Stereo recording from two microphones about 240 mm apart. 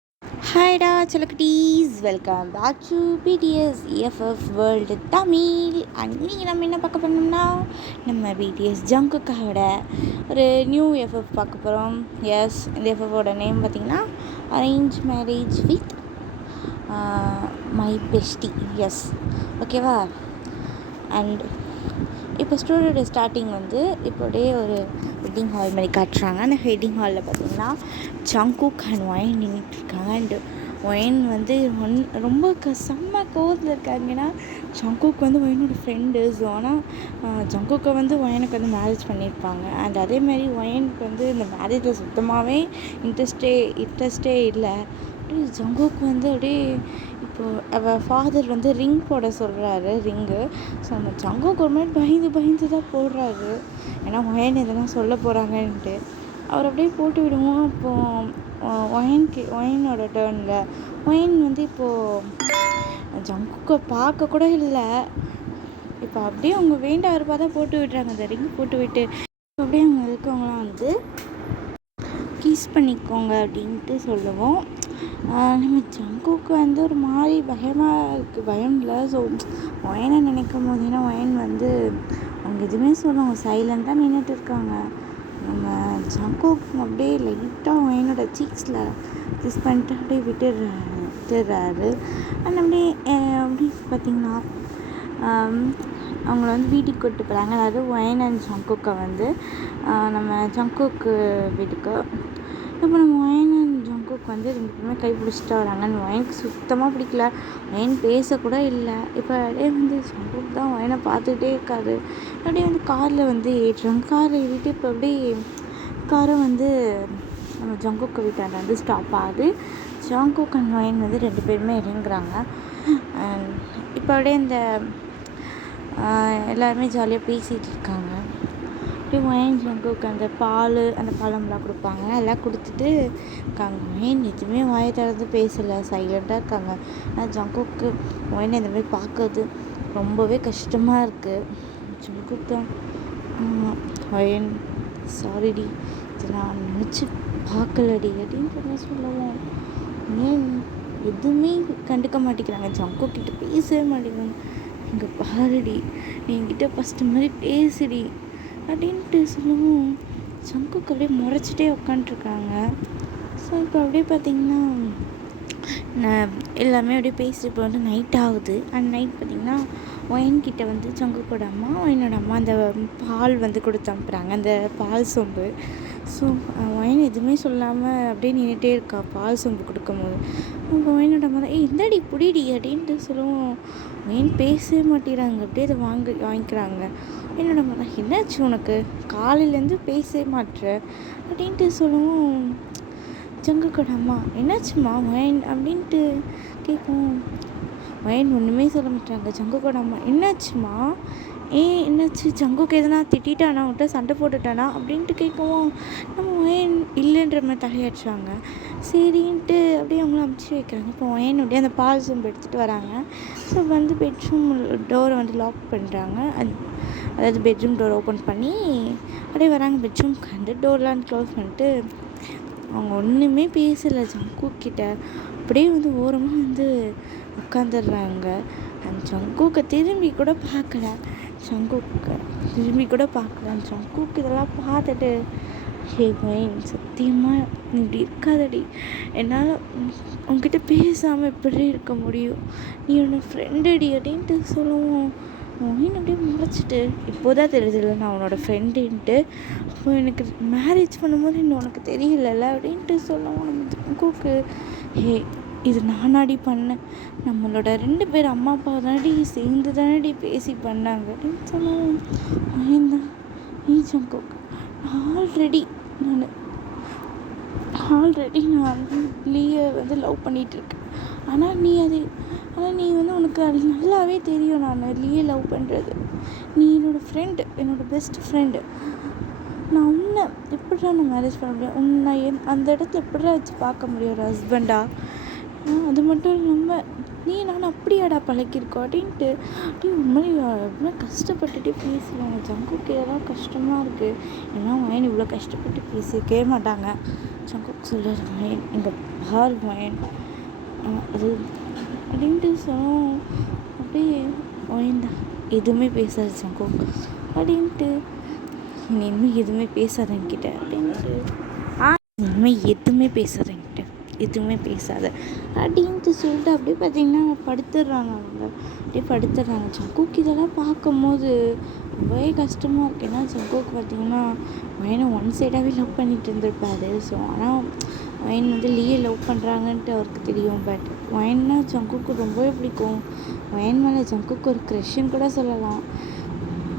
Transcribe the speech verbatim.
Hi da chalakatties, welcome back to B T S E F F World Tamil. And இன்றைக்கி நம்ம என்ன பார்க்க போனோம்னா நம்ம B T S ஜங்குக்காக ஒரு நியூ F F பார்க்க போகிறோம். எஸ், இந்த F F ஓட நேம் பார்த்திங்கன்னா arrange marriage with my bestie. S, ஓகேவா. அண்ட் இப்போ ஸ்டோரியோட ஸ்டார்டிங் வந்து இப்போடைய ஒரு வெட்டிங் ஹால் மாதிரி காட்டுறாங்க. அந்த வெட்டிங் ஹாலில் பார்த்திங்கன்னா Jungkook and wine நின்றுட்டுருக்காங்க. And wine வந்து ஒன் ரொம்ப க செம்ம கோவத்தில் இருக்காங்கன்னா ஜங்குக் வந்து ஒயினோட ஃப்ரெண்டு. ஸோ ஆனால் ஜங்குக்கை வந்து ஒயனுக்கு வந்து மேரேஜ் பண்ணியிருப்பாங்க. அண்ட் அதேமாதிரி ஒயனுக்கு வந்து இந்த மேரேஜில் சுத்தமாகவே இன்ட்ரெஸ்டே இன்ட்ரெஸ்டே இல்லை. அப்படியே ஜங்குக் வந்து அப்படியே இப்போது அவள் ஃபாதர் வந்து ரிங் போட சொல்கிறாரு, ரிங்கு. ஸோ நம்ம ஜங்குக் ஒரு மாதிரி பயந்து பயந்து தான் போடுறாரு, ஏன்னா ஒயன் இதெல்லாம் சொல்ல போகிறாங்கன்ட்டு. அவர் அப்படியே போட்டு விடுவோம். அப்போது ஒயனுக்கு ஒயனோட டேர்னில் ஒயன் வந்து இப்போது ஜங்குக்கை பார்க்க கூட இல்லை. இப்போ அப்படியே அவங்க வேண்ட வருப்பா தான் போட்டு விடுறாங்க. அந்த ரிங் போட்டு விட்டு அப்படியே அங்கே இருக்கவங்களாம் வந்து கிஸ் பண்ணிக்கோங்க அப்படின்ட்டு சொல்லுவோம். நம்ம ஜங்குக்கு வந்து ஒரு மாதிரி பயமாக இருக்குது, பயம் இல்லை. ஸோ ஒயனை நினைக்கும் போது ஏன்னா ஒயன் வந்து அவங்க எதுவுமே சொல்லுவாங்க, சைலண்ட்டாக நின்றுட்டு இருக்காங்க. நம்ம ஜங்குக் அப்படியே லைட்டாக ஒயனோட சீக்ஸில் கிஸ் பண்ணிட்டு அப்படியே விட்டுடுறாரு விட்டுடுறாரு அண்ட் அப்படியே அப்படி பார்த்திங்கன்னா அவங்கள வந்து வீட்டுக்கு கூப்பிட்டு போகிறாங்க. அதாவது ஒயன் அண்ட் ஜங்குக்கை வந்து நம்ம ஜங்குக்கு வீட்டுக்கு. இப்போ நம்ம ஒயன் அண்ட் ஜங்குக் வந்து ரெண்டு பேருமே கை பிடிச்சிட்டு வராங்க. அந்த ஒயனுக்கு சுத்தமாக பிடிக்கல, ஒயன் பேசக்கூட இல்லை. இப்போ அப்படியே வந்து ஜங்குக் தான் ஒயனை பார்த்துக்கிட்டே இருக்காரு. அப்படியே வந்து காரில் வந்து ஏற்றுறாங்க. காரில் ஏறிட்டு இப்போ அப்படியே காரை வந்து நம்ம ஜங்குக்கை வீட்டாண்ட வந்து ஸ்டாப் ஆகுது. ஜங்குக் அண்ட் ஒயன் வந்து ரெண்டு பேருமே இறங்குறாங்க. அண்ட் இப்போ அப்படியே இந்த எல்லாருமே ஜாலியாக பேசிகிட்டு இருக்காங்க. அப்படியே ஒயன் ஜங்குக்கு அந்த பால் அந்த பழம்லாம் கொடுப்பாங்க, எல்லாம் கொடுத்துட்டு இருக்காங்க. ஒயன் எதுவுமே வாயை திறந்து பேசலை, சைலண்ட்டாக இருக்காங்க. ஆனால் ஜங்குக்கு ஒயன் இந்த மாதிரி பார்க்கறது ரொம்பவே கஷ்டமாக இருக்குது. ஜங்குக் தான் ஒயன் சாரிடி, இது நான் நினச்சி பார்க்கலடி அப்படின்னு சொல்லுவோம். ஏன் எதுவுமே கண்டுக்க மாட்டேங்கிறாங்க, ஜங்குக் கிட்ட பேசவே மாட்டேங்கிறாங்க. இங்கே பாருடி, நீ என்கிட்ட ஃபஸ்ட்டு மாதிரி பேசுடி அப்படின்ட்டு சொல்லுவோம். ஜங்குக் அப்படியே முறைச்சிட்டே உட்காண்ட்ருக்காங்க. ஸோ இப்போ அப்படியே பார்த்திங்கன்னா நான் எல்லாமே அப்படியே பேசிட்டு இப்போ வந்து நைட் ஆகுது. அண்ட் நைட் பார்த்திங்கன்னா ஒயன்கிட்ட வந்து ஜங்குக்கோட அம்மா ஒயனோட அம்மா அந்த பால் வந்து கொடுத்து அனுப்புகிறாங்க, அந்த பால் சொம்பு. ஸோ ஒயன் எதுவுமே சொல்லாமல் அப்படியே நின்றுட்டே இருக்கா பால் சொம்பு கொடுக்கும்போது. அவங்க ஒயனோட அம்மா தான் ஏய் இந்தாடி புடிடி அப்படின்ட்டு சொல்லுவோம். ஒயன் பேசவே மாட்டேங்கிறாங்க, அப்படியே அதை வாங்க வாங்கிக்கிறாங்க. என்னோட மகன் என்னாச்சு உனக்கு, காலையிலேருந்து பேசவே மாட்டுற அப்படின்ட்டு சொல்லவும் ஜங்குக்கோட அம்மா என்னாச்சும்மா வயன் அப்படின்ட்டு கேட்கும். வயன் ஒன்றுமே சொல்ல மாட்டாங்க. ஜங்குக்கோட அம்மா என்னாச்சுமா, ஏன் என்னாச்சு, ஜங்குக்கு எதனா திட்டானா, விட்ட சண்டை போட்டுட்டானா அப்படின்ட்டு கேட்கவும் நம்ம வயன் இல்லைன்ற மாதிரி தலையாடுறாங்க. சரின்ட்டு அப்படியே அவங்கள அமுச்சு வைக்கிறாங்க. இப்போ வயன் அப்படியே அந்த பால் சொம்பு எடுத்துகிட்டு வராங்க. ஸோ வந்து பெட்ரூம் டோரை வந்து லாக் பண்ணுறாங்க. அது அதாவது பெட்ரூம் டோர் ஓப்பன் பண்ணி அப்படியே வராங்க. பெட்ரூம்க்கு வந்து டோர்லாம் க்ளோஸ் பண்ணிட்டு அவங்க ஒன்றுமே பேசலை ஜங்குக்கிட்ட. அப்படியே வந்து ஓரமாக வந்து உட்காந்துடுறாங்க. அந்த ஜங்குக்கை திரும்பி கூட பார்க்கல. ஜங்குக்கை திரும்பி கூட பார்க்கல. அந்த ஜங்குக்கு இதெல்லாம் பார்த்துட்டு ஹே வயன் சத்தியமாக இப்படி இருக்காதடி, என்னால் உங்ககிட்ட பேசாமல் எப்படி இருக்க முடியும், நீ என்னோட ஃப்ரெண்டடி அப்படின்ட்டு சொல்லுவோம். வயன் அப்படியே முளைச்சிட்டு இப்போதான் தெரியுதுல்ல நான் உன்னோட ஃப்ரெண்டுன்ட்டு, அப்போ எனக்கு மேரேஜ் பண்ணும்போது இன்னும் உனக்கு தெரியலல்ல அப்படின்ட்டு சொல்லுவோம். நம்ம ஜங்குக்கு ஹே இது நானாடி பண்ணேன், நம்மளோட ரெண்டு பேர் அம்மா அப்பா தானடி சேர்ந்து தானடி பேசி பண்ணாங்க அப்படின்னு சொல்லுவோம். வயன்தான் நீ ஜங்குக்கு ஆல்ரெடி நான் ஆல்ரெடி நான் வந்து லீயை வந்து லவ் பண்ணிகிட்ருக்கேன். ஆனால் நீ அது ஆனால் நீ வந்து உனக்கு அது நல்லாவே தெரியும் நான் லீயை லவ் பண்ணுறது. நீ என்னோடய ஃப்ரெண்டு, என்னோடய பெஸ்ட் ஃப்ரெண்டு. நான் உன்னை எப்படிடா நான் மேரேஜ் பண்ண முடியும், உன்னை என் அந்த இடத்துல எப்படிடா வச்சு பார்க்க முடியும் ஒரு ஹஸ்பண்டா. அது மட்டும் இல்லாமல் நீ நான் அப்படியாடா பழக்கியிருக்கோம் அப்படின்ட்டு அப்படியே உண்மையை எவ்வளோ கஷ்டப்பட்டுட்டு பேசுவாங்க. ஜங்குக்கு இதெல்லாம் கஷ்டமாக இருக்குது. ஏன்னா வயன் இவ்வளோ கஷ்டப்பட்டு பேசியிருக்கவே மாட்டாங்க. ஜங்குக்கு சொல்கிறார் வயன் எங்கள் பார் வயன் அது அப்படின்ட்டு சொன்னோம். அப்படியே வயன்தான் எதுவுமே பேசாது ஜங்குக்கு அப்படின்ட்டு, நீ இனிமேல் எதுவுமே பேசாத என்கிட்ட அப்படின்ட்டு, ஆ இனிமேல் எதுவுமே பேசாத என்கிட்ட எதுவுமே பேசாத அப்படின்ட்டு சொல்லிட்டு அப்படியே பார்த்திங்கன்னா படுத்துடுறாங்க. அவங்க அப்படியே படுத்துடுறாங்க. ஜங்குக்கு இதெல்லாம் பார்க்கும் போது ரொம்பவே கஷ்டமாக இருக்குது. ஏன்னா ஜங்குக்கு பார்த்திங்கன்னா வயனை ஒன் சைடாகவே லவ் பண்ணிட்டு இருந்திருப்பாரு. ஸோ ஆனால் வயன் வந்து லீயை லவ் பண்ணுறாங்கன்ட்டு அவருக்கு தெரியும். பட் வயன்னா ஜங்குக்கு ரொம்பவே பிடிக்கும். வயன் மேலே ஜங்குக்கு ஒரு க்ரஷ்ன்னு கூட சொல்லலாம்.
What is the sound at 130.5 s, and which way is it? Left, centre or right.
A woman's voice, right.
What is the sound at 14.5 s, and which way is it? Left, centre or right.
Speech, right.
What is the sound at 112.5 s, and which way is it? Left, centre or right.
A woman's voice, centre.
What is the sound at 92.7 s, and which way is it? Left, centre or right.
Speech, right.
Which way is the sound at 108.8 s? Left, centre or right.
Centre.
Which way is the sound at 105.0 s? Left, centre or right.
Centre.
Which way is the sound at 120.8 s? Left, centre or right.
Right.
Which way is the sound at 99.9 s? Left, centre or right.
Centre.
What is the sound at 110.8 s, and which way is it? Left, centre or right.
Mantra, centre.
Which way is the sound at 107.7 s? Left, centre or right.
Centre.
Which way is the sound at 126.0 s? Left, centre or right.
Centre.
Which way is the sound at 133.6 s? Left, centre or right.
Right.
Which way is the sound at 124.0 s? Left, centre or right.
Centre.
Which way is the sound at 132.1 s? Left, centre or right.
Right.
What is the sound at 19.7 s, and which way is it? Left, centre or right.
Speech, right.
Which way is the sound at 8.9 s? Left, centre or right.
Right.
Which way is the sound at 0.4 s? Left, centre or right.
Right.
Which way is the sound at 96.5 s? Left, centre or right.
Centre.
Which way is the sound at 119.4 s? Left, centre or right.
Centre.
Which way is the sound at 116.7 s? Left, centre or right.
Centre.